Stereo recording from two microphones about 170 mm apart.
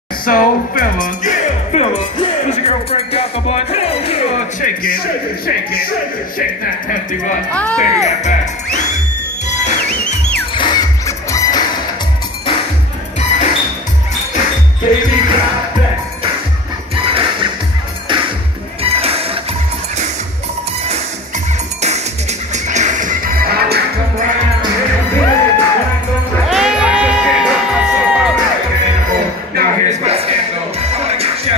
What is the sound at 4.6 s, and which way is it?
A man's voice, 60° left (ahead or behind).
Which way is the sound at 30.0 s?
35° right (ahead or behind).